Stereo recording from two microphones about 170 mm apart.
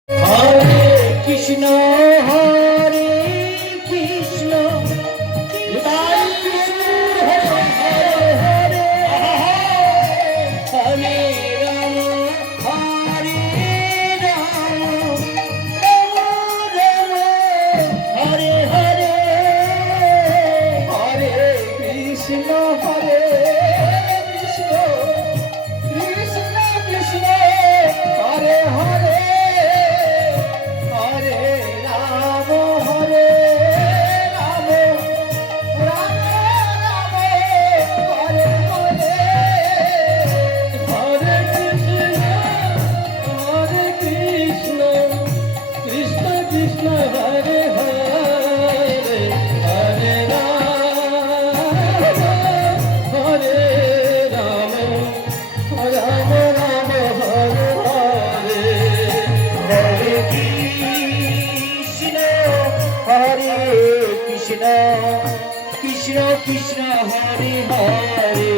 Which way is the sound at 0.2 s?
30° right (ahead or behind).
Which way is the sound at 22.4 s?
30° right (ahead or behind).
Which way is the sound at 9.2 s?
55° right (ahead or behind).